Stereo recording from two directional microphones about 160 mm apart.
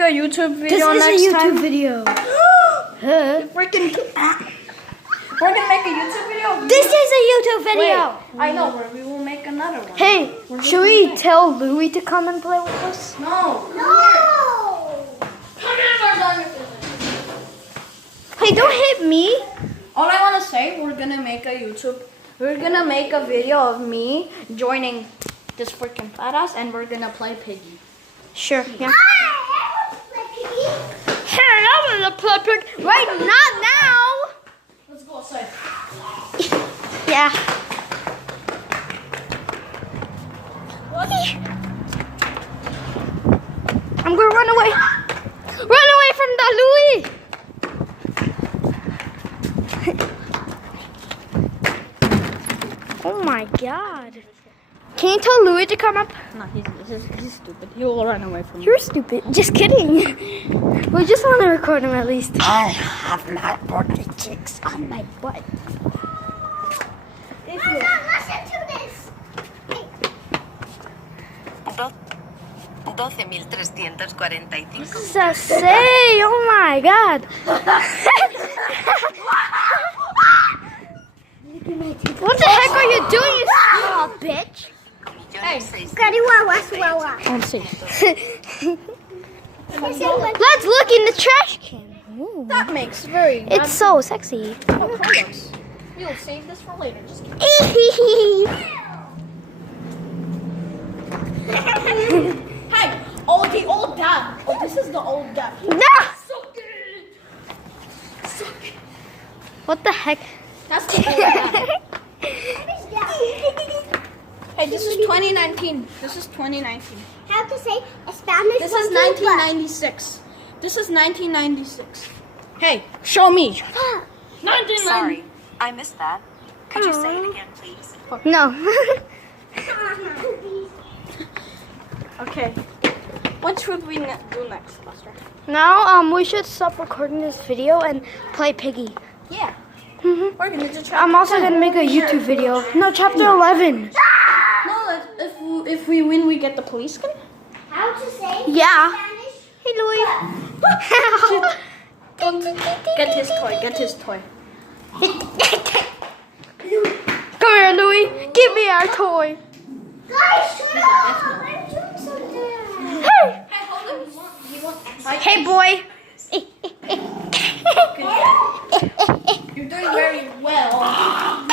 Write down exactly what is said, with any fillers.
A YouTube video this next is a YouTube time. video. huh? Freaking. We're gonna make a YouTube video. This is a YouTube video. Wait, I know. We will make another one. Hey, should we make? tell Louie to come and play with us? No. No. Come here, Hey, don't hit me. All I want to say, we're gonna make a YouTube. We're gonna make a video of me joining this freaking fat ass, and we're gonna play Piggy. Sure. Yeah. Hey, I want to play Piggy. Right, not now. Let's go outside. Yeah. I'm gonna run away. Run away from the Louie. Oh my God. Can you tell Louie to come up? No, he's, he's, he's stupid. He will run away from me. You're stupid. Just kidding. We just want to record him at least. I have my birthday chicks on my butt. Mama, listen to this. doce mil trescientos cuarenta y cinco. What does that say? Oh my God. What the heck are you doing, you small bitch? Hey, let's see. Let's look in the trash can. Ooh. That makes very. It's nice. So sexy. Oh, Carlos. We'll save this for later. Just Hey, oh, the old dad. Oh, this is the old dad. No. So good. So good. What the heck? That's the old dad. Hey, this is twenty nineteen. This is twenty nineteen. How to say a Spanish? This is nineteen ninety-six. This is nineteen ninety-six. Hey, show me. Sorry, I missed that. Could you say it again, please? No. Okay. What should we ne- do next, Buster? Now, um, we should stop recording this video and play Piggy. Yeah. Mm-hmm. We're gonna do chapter I'm also ten. gonna make a YouTube video. No, chapter eleven. No, if we, if we win, we get the police gun. How to say? Yeah. Spanish? Hey, Louie. Get his toy. Get his toy. Come here, Louie. Give me our toy. Guys, shut up! I'm doing something. Hey. Hey, hold him. He wants Hey, boy. You're doing very well.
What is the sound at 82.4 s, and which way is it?
Speech, centre (ahead or behind).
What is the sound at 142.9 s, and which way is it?
A woman's voice, 20° left (ahead or behind).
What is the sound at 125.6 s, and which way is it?
A woman's voice, 10° left (ahead or behind).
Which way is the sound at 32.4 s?
10° left (ahead or behind).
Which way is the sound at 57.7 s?
35° left (ahead or behind).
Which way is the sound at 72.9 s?
30° left (ahead or behind).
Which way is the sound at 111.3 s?
15° left (ahead or behind).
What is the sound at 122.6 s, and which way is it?
A woman's voice, 55° left (ahead or behind).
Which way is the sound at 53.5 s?
Centre (ahead or behind).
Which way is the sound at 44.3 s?
20° left (ahead or behind).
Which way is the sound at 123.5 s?
20° left (ahead or behind).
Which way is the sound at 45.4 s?
20° left (ahead or behind).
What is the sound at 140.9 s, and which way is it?
Speech, centre (ahead or behind).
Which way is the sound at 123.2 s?
35° left (ahead or behind).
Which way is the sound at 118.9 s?
20° left (ahead or behind).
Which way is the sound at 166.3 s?
Centre (ahead or behind).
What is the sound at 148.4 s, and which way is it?
Speech, 5° left (ahead or behind).